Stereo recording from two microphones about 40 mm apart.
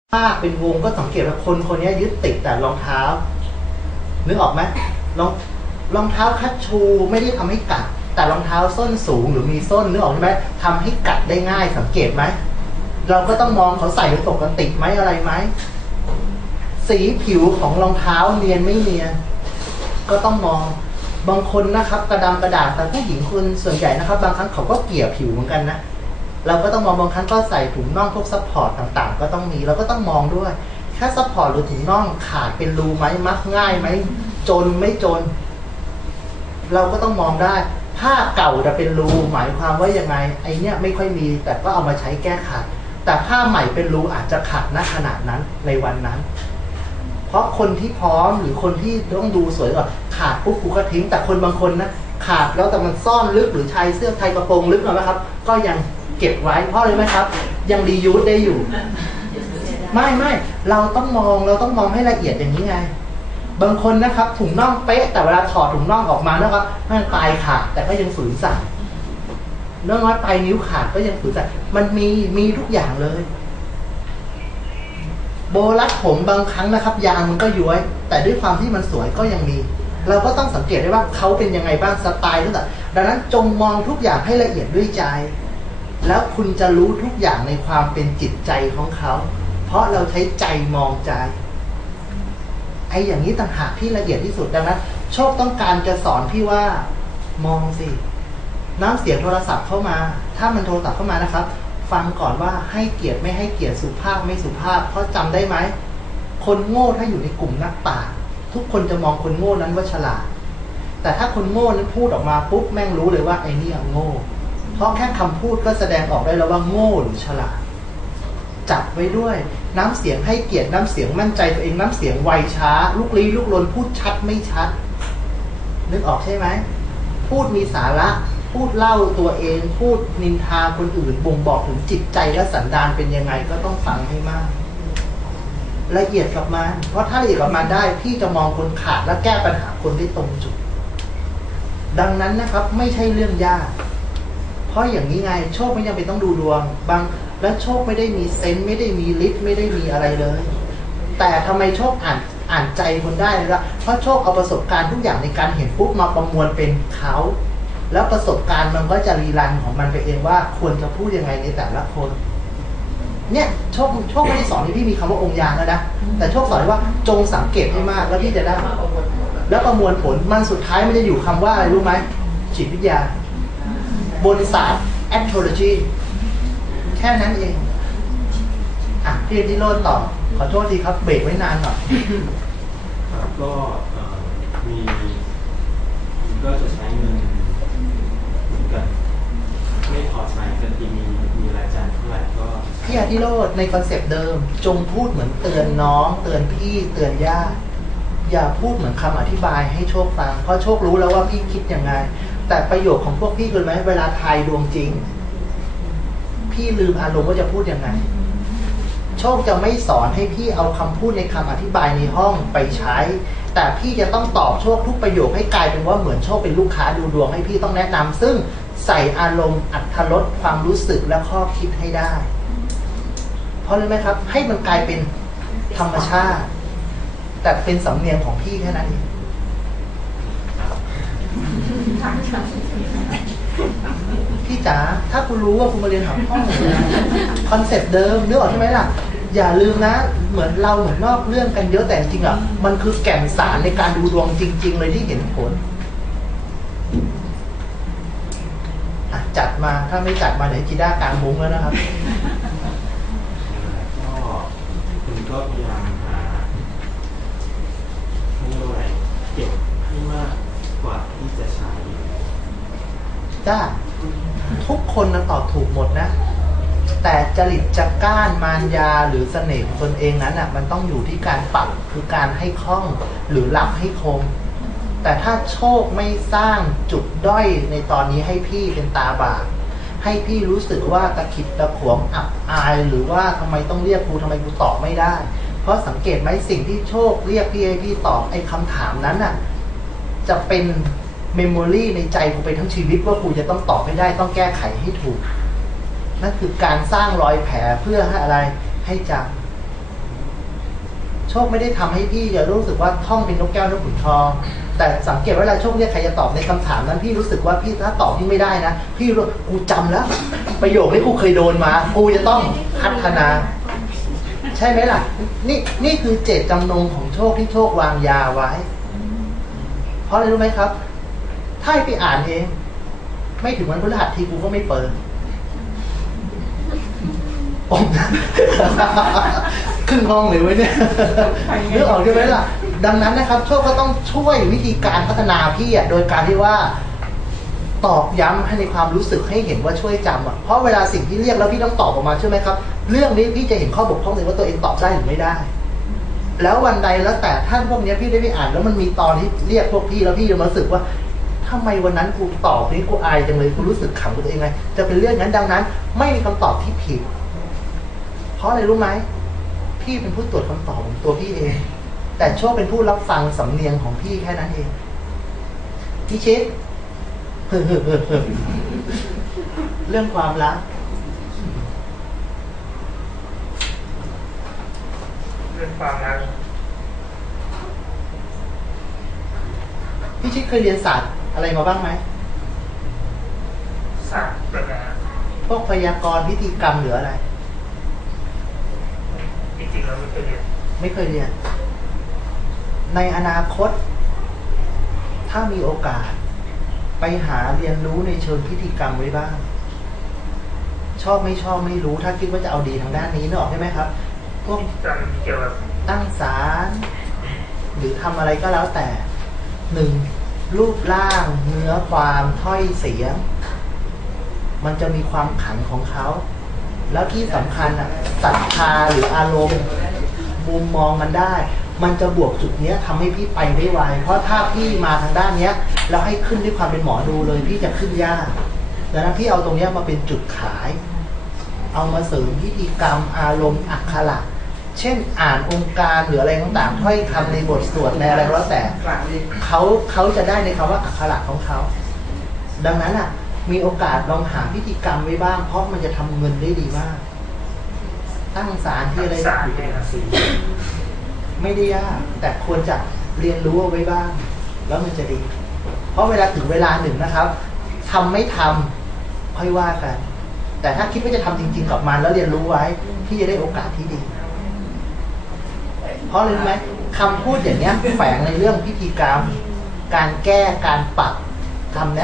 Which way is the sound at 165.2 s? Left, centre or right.
Centre.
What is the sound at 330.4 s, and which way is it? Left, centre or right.
A woman's voice, centre.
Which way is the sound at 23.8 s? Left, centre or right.
Centre.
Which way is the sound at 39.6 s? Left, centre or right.
Centre.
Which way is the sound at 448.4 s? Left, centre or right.
Centre.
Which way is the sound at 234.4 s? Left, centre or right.
Centre.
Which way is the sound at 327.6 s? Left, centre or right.
Centre.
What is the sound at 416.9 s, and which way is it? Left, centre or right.
Speech, centre.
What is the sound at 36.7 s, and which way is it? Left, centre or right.
Speech, centre.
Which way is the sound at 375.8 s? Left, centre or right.
Centre.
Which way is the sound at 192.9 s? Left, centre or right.
Centre.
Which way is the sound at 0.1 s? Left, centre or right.
Centre.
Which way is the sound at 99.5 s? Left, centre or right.
Centre.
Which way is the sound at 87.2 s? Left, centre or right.
Centre.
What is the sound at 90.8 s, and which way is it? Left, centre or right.
A woman's voice, centre.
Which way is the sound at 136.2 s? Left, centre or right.
Centre.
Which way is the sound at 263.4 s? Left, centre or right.
Centre.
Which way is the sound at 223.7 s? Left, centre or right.
Centre.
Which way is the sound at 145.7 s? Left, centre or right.
Centre.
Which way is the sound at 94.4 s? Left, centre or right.
Centre.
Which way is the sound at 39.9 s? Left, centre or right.
Centre.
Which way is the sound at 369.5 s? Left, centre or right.
Centre.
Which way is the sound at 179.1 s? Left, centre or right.
Centre.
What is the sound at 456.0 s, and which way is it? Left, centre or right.
A woman's voice, centre.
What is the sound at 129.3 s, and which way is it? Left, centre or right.
Speech, centre.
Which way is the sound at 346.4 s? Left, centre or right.
Centre.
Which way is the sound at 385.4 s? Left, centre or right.
Centre.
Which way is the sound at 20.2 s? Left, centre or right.
Centre.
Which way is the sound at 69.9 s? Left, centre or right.
Centre.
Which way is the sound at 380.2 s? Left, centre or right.
Centre.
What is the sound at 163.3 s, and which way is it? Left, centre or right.
A woman's voice, centre.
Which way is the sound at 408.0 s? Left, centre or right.
Centre.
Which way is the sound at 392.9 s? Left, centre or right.
Centre.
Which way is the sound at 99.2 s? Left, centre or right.
Centre.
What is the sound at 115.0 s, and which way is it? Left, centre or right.
Speech, centre.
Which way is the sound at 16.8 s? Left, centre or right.
Centre.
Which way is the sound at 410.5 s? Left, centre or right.
Centre.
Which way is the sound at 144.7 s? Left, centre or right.
Centre.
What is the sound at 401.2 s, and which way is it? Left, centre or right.
Speech, centre.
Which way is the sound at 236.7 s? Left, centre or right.
Centre.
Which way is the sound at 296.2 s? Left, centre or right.
Centre.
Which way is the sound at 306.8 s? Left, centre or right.
Centre.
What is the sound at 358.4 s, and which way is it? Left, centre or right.
Speech, centre.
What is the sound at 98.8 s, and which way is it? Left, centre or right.
Speech, centre.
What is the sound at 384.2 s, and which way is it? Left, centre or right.
Bow-wow, centre.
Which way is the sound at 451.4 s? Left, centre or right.
Centre.